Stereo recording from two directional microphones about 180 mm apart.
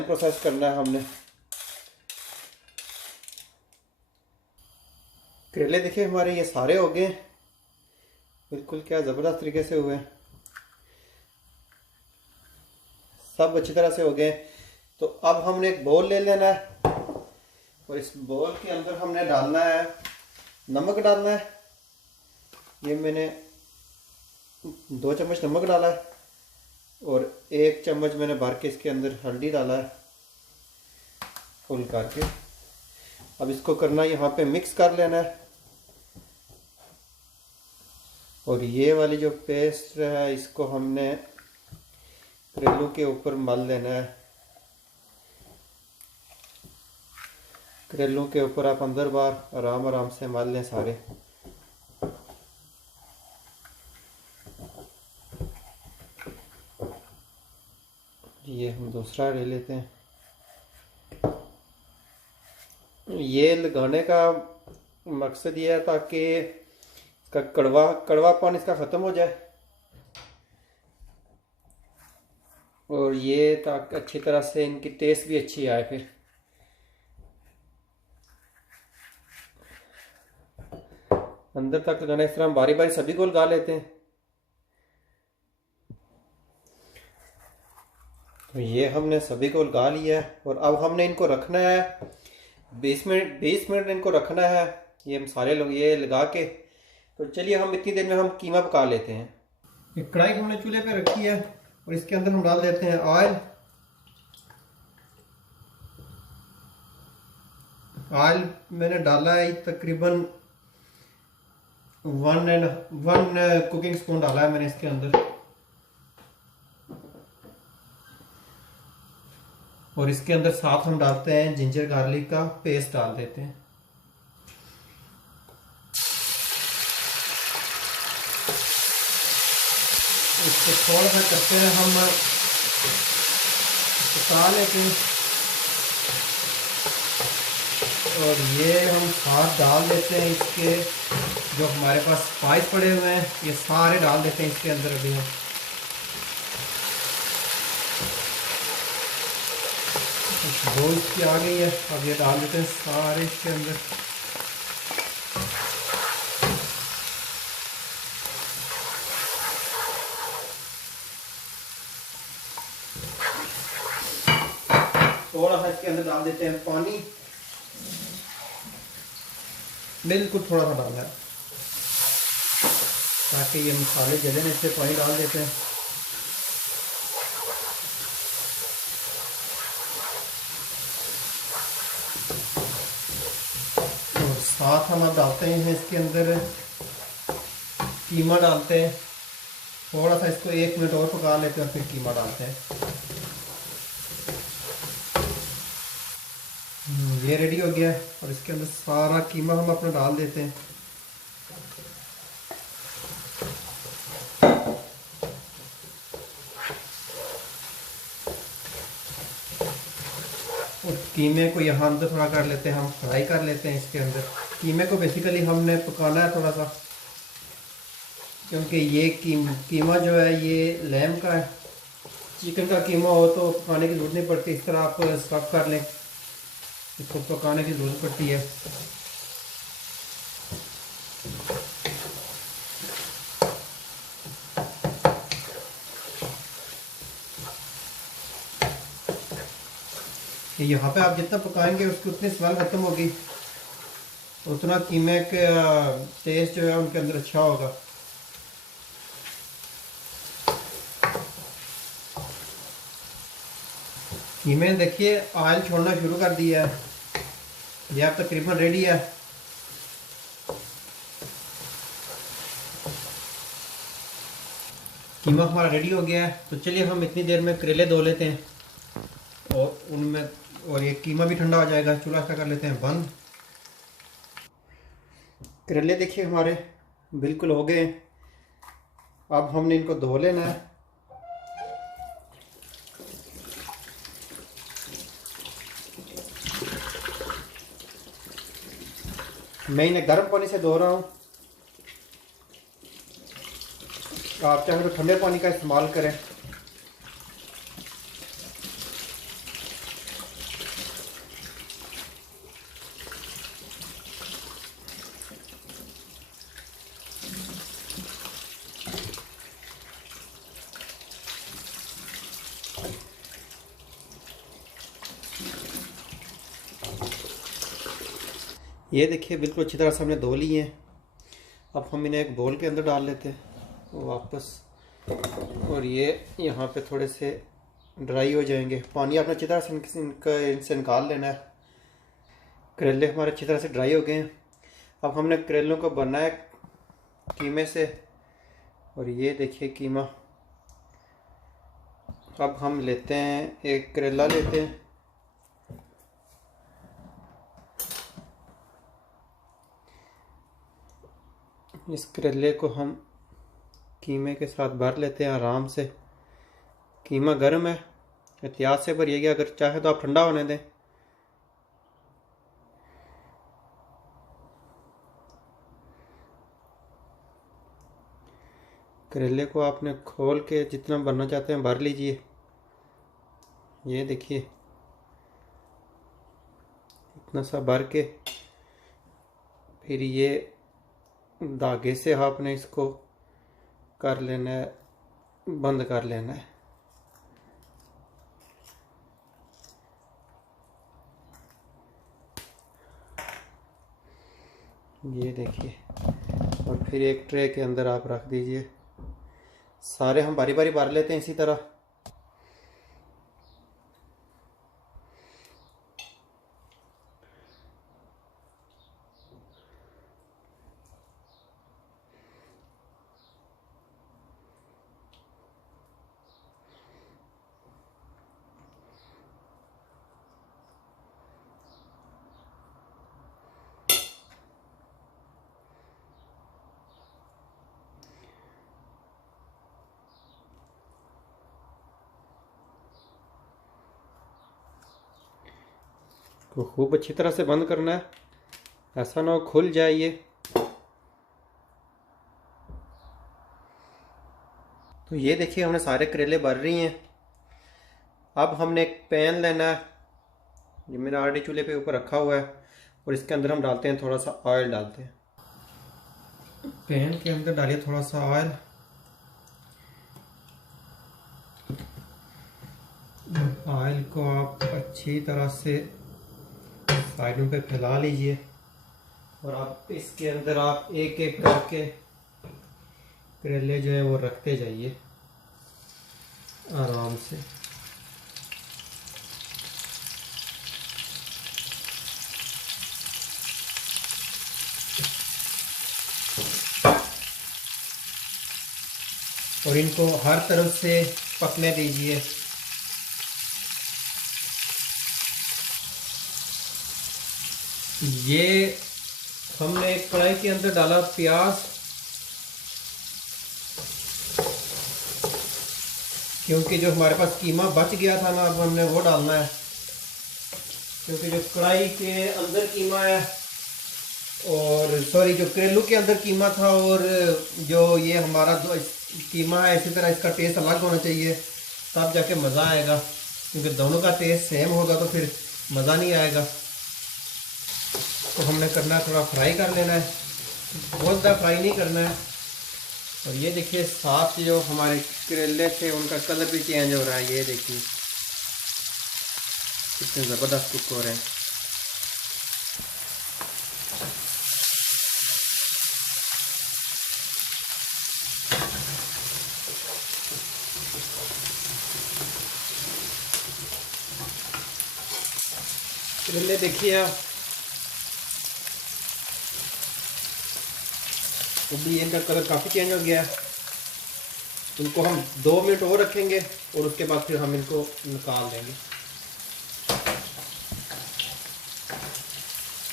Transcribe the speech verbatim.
Process करना है हमने। करेले देखिए हमारे ये सारे हो गए बिल्कुल, क्या ज़बरदस्त तरीके से हुए, सब अच्छी तरह से हो गए। तो अब हमने एक बोल ले लेना है और इस बोल के अंदर हमने डालना है नमक डालना है। ये मैंने दो चम्मच नमक डाला है और एक चम्मच मैंने भर के इसके अंदर हल्दी डाला है फुल करके। अब इसको करना यहाँ पे मिक्स कर लेना है और ये वाली जो पेस्ट है इसको हमने करेलों के ऊपर मल लेना है। करेलों के ऊपर आप अंदर बाहर आराम आराम से मल लें सारे। ये हम दूसरा ले लेते हैं। ये लगाने का मकसद ये है ताकि इसका कड़वा कड़वापन इसका ख़त्म हो जाए और ये ताकि अच्छी तरह से इनकी टेस्ट भी अच्छी आए। फिर अंदर तक लगाना, इस तरह हम बारी बारी सभी को लगा लेते हैं। तो ये हमने सभी को लगा लिया है और अब हमने इनको रखना है बीस मिनट बीस मिनट इनको रखना है। ये हम सारे लोग ये लगा के, तो चलिए हम इतनी देर में हम कीमा पका लेते हैं। एक कढ़ाई हमने चूल्हे पे रखी है और इसके अंदर हम डाल देते हैं ऑयल। ऑयल मैंने डाला है तकरीबन one and one cooking spoon डाला है मैंने इसके अंदर और इसके अंदर साथ हम डालते हैं जिंजर गार्लिक का पेस्ट डाल देते हैं। इसको थोड़ा सा करते हैं हम पका लेते हैं और ये हम साथ डाल देते हैं इसके जो हमारे पास स्पाइस पड़े हुए हैं, ये सारे डाल देते हैं इसके अंदर अभी हम। वो इसकी आ गई है, अब ये डाल देते हैं सारे इसके अंदर। थोड़ा सा इसके अंदर डाल देते हैं पानी, बिल्कुल थोड़ा सा डालना है ताकि ये मसाले जले नहीं, इससे पानी डाल देते हैं। और साथ हम अब डालते हैं इसके अंदर कीमा डालते हैं। थोड़ा सा इसको एक मिनट और पका लेते हैं और फिर कीमा डालते हैं। ये रेडी हो गया और इसके अंदर सारा कीमा हम अपना डाल देते हैं। और कीमे को यहाँ अंदर थोड़ा कर लेते हैं, हम फ्राई कर लेते हैं इसके अंदर। कीमे को बेसिकली हमने पकाना है थोड़ा सा, क्योंकि ये कीम कीमा जो है ये लैम का है। चिकन का कीमा हो तो पकाने की जरूरत नहीं पड़ती, इस तरह आप स्टफ कर लें, इसको पकाने की जरूरत पड़ती है। यहाँ पे आप जितना पकाएंगे उसकी उतनी स्मेल खत्म होगी, उतना कीमे का टेस्ट जो है उनके अंदर अच्छा होगा। कीमे देखिए ऑयल छोड़ना शुरू कर दिया है, यह अब तकरीबन रेडी है। कीमा हमारा रेडी हो गया है, तो चलिए हम इतनी देर में करेले धो लेते हैं और उनमें और ये कीमा भी ठंडा हो जाएगा। चूल्हा का कर लेते हैं बंद। करेले देखिए हमारे बिल्कुल हो गए। अब हमने इनको धो लेना है। मैं इन्हें गर्म पानी से धो रहा हूँ। आप चाहे तो ठंडे पानी का इस्तेमाल करें। ये देखिए बिल्कुल अच्छी तरह से हमने धो लिए हैं। अब हम इन्हें एक बोल के अंदर डाल लेते हैं वापस, और ये यहाँ पे थोड़े से ड्राई हो जाएंगे। पानी आपने अच्छी तरह से इनका इनसे निकाल लेना है। करेले हमारे अच्छी तरह से ड्राई हो गए हैं। अब हमने करेलों को भरना है कीमे से, और ये देखिए कीमा। अब हम लेते हैं एक करेला लेते हैं, इस करेले को हम कीमे के साथ भर लेते हैं आराम से। कीमा गर्म है, एहतियात से भरिएगा, अगर चाहे तो आप ठंडा होने दें। करेले को आपने खोल के जितना भरना चाहते हैं भर लीजिए। ये देखिए इतना सा भर के फिर ये धागे से आपने इसको कर लेना है, बंद कर लेना है। ये देखिए, और फिर एक ट्रे के अंदर आप रख दीजिए। सारे हम बारी बारी भर लेते हैं इसी तरह। को खूब अच्छी तरह से बंद करना है, ऐसा ना हो खुल जाए ये। तो ये देखिए हमने सारे करेले भर रही हैं। अब हमने एक पैन लेना है, ये मेरा ऑलरेडी चूल्हे पे ऊपर रखा हुआ है, और इसके अंदर हम डालते हैं थोड़ा सा ऑयल डालते हैं। पैन के अंदर डालिए थोड़ा सा ऑयल, ऑयल को आप अच्छी तरह से साइडों पे फैला लीजिए, और आप इसके अंदर आप एक एक करके करेले जो है वो रखते जाइए आराम से। और इनको हर तरफ से पकने दीजिए। ये हमने एक कढ़ाई के अंदर डाला प्याज, क्योंकि जो हमारे पास कीमा बच गया था ना, अब हमने वो डालना है, क्योंकि जो कढ़ाई के अंदर कीमा है, और सॉरी जो करेलू के अंदर कीमा था, और जो ये हमारा कीमा है, इसी तरह इसका टेस्ट अलग होना चाहिए, तब जाके मज़ा आएगा। क्योंकि दोनों का टेस्ट सेम होगा तो फिर मज़ा नहीं आएगा। तो हमने करना है थोड़ा फ्राई कर लेना है, बहुत ज़्यादा फ्राई नहीं करना है। और ये देखिए साथ जो हमारे करेले थे उनका कलर भी चेंज हो रहा है। ये देखिए कितने ज़बरदस्त कुक हो रहे हैं। करेले देखिए आप, अभी इनका कलर काफ़ी चेंज हो गया है। इनको हम दो मिनट और रखेंगे, और उसके बाद फिर हम इनको निकाल देंगे।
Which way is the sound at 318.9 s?
35° left (ahead or behind).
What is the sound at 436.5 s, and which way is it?
Speech, centre (ahead or behind).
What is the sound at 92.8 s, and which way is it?
Speech, 35° right (ahead or behind).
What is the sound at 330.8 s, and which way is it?
Speech, 30° left (ahead or behind).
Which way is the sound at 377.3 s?
5° right (ahead or behind).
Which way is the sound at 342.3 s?
10° right (ahead or behind).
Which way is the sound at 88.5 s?
40° right (ahead or behind).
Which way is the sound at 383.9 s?
5° right (ahead or behind).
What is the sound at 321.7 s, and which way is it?
Speech, 45° left (ahead or behind).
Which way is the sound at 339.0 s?
10° right (ahead or behind).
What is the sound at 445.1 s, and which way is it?
Speech, centre (ahead or behind).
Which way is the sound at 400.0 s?
25° right (ahead or behind).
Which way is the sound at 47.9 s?
35° right (ahead or behind).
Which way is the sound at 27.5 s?
45° right (ahead or behind).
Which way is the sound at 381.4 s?
5° right (ahead or behind).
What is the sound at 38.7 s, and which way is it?
Speech, 35° right (ahead or behind).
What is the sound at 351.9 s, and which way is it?
Speech, 5° left (ahead or behind).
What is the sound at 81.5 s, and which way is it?
Speech, 35° right (ahead or behind).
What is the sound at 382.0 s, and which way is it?
Speech, 5° right (ahead or behind).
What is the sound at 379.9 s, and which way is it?
Speech, 5° right (ahead or behind).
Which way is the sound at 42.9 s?
40° right (ahead or behind).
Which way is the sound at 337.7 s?
5° right (ahead or behind).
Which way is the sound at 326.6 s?
5° left (ahead or behind).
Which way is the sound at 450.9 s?
Centre (ahead or behind).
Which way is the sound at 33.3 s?
40° right (ahead or behind).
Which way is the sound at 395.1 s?
10° right (ahead or behind).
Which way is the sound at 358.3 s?
Centre (ahead or behind).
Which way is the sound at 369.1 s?
Centre (ahead or behind).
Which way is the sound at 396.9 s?
25° right (ahead or behind).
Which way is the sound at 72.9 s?
35° right (ahead or behind).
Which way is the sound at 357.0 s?
Centre (ahead or behind).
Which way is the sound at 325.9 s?
30° left (ahead or behind).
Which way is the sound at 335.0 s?
10° left (ahead or behind).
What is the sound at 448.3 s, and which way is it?
Speech, centre (ahead or behind).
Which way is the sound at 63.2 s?
35° right (ahead or behind).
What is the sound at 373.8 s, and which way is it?
Speech, centre (ahead or behind).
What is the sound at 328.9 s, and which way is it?
Speech, 20° left (ahead or behind).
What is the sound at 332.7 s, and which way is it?
Speech, centre (ahead or behind).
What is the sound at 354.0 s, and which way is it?
Speech, 10° right (ahead or behind).